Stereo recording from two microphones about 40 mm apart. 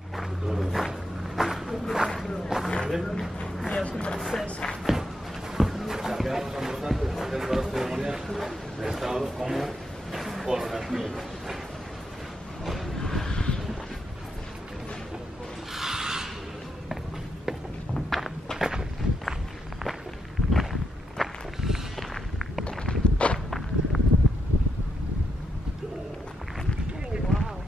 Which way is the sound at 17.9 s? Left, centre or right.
Centre.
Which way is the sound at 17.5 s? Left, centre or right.
Centre.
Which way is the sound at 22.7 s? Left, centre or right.
Left.